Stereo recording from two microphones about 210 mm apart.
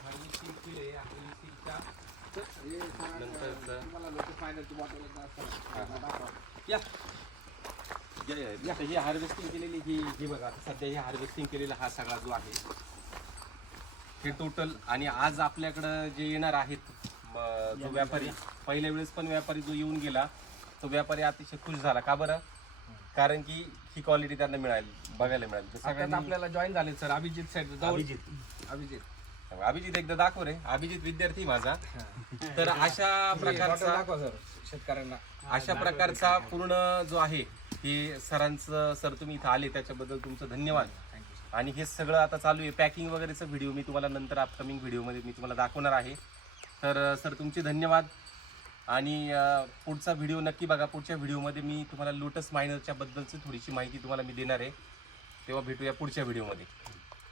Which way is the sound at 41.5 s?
15° right (ahead or behind).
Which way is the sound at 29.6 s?
10° right (ahead or behind).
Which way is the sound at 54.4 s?
15° right (ahead or behind).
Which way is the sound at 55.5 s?
Centre (ahead or behind).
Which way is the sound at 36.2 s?
10° right (ahead or behind).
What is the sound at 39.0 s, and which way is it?
Speech, 10° right (ahead or behind).